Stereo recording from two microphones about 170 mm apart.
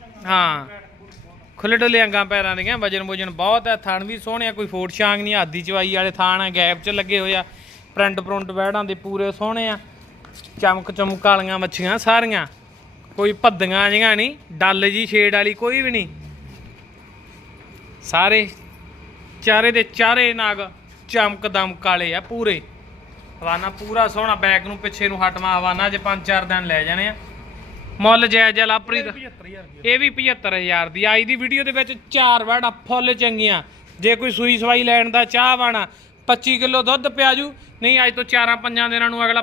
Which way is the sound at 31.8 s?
30° right (ahead or behind).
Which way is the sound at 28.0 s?
5° right (ahead or behind).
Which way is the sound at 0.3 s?
Centre (ahead or behind).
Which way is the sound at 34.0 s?
15° right (ahead or behind).